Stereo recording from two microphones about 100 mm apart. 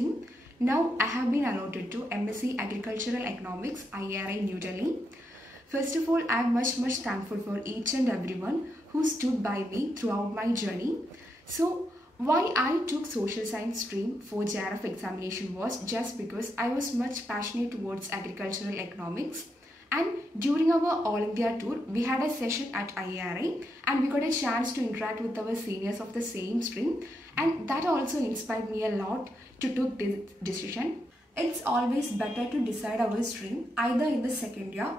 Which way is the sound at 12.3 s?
30° right (ahead or behind).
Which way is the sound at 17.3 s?
15° right (ahead or behind).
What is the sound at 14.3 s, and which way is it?
Speech, 15° right (ahead or behind).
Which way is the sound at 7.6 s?
20° right (ahead or behind).